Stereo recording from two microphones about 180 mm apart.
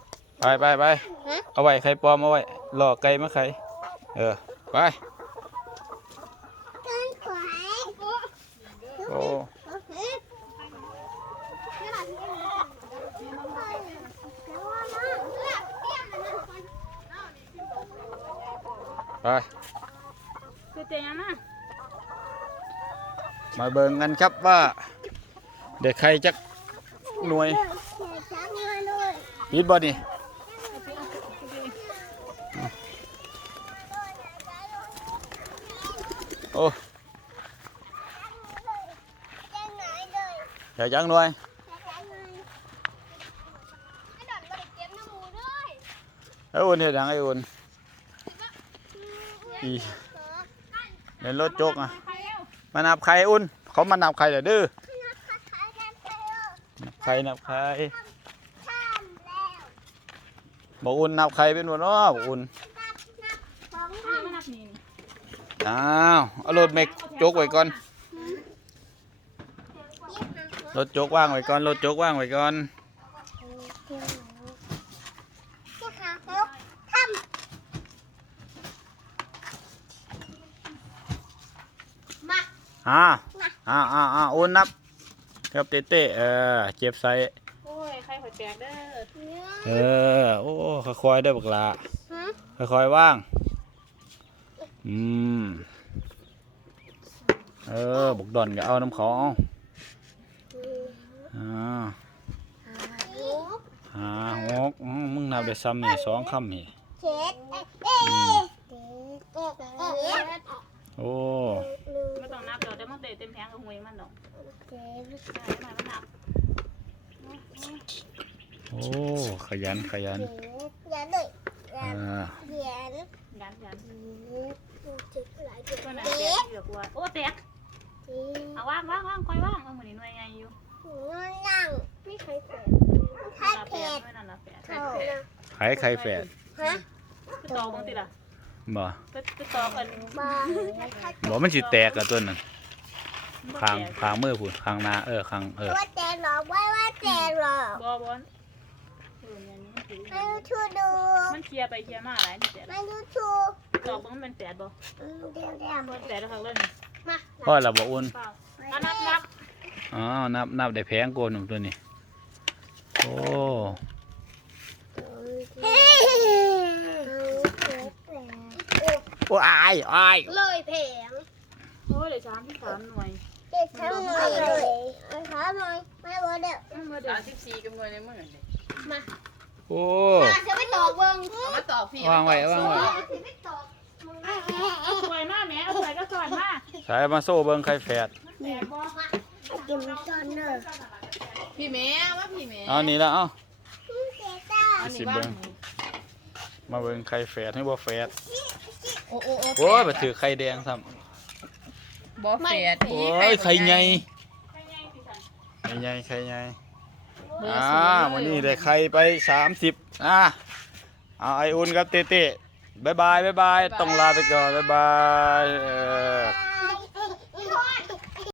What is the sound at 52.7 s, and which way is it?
Speech, 20° right (ahead or behind).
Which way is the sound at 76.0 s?
10° right (ahead or behind).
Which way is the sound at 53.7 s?
5° right (ahead or behind).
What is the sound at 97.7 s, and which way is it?
Speech, 20° right (ahead or behind).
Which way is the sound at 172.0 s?
25° left (ahead or behind).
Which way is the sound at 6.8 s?
20° right (ahead or behind).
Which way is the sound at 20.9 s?
10° left (ahead or behind).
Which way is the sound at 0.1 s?
30° right (ahead or behind).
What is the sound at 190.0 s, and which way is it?
A woman's voice, 50° right (ahead or behind).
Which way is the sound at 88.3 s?
5° left (ahead or behind).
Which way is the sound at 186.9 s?
5° right (ahead or behind).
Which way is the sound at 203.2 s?
25° right (ahead or behind).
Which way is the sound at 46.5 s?
20° right (ahead or behind).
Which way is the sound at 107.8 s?
5° right (ahead or behind).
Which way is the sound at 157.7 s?
30° right (ahead or behind).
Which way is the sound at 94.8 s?
35° right (ahead or behind).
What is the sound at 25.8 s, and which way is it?
Speech, 55° right (ahead or behind).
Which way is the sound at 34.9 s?
35° right (ahead or behind).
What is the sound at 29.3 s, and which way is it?
Speech, 25° right (ahead or behind).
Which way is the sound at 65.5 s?
30° right (ahead or behind).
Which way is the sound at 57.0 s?
25° right (ahead or behind).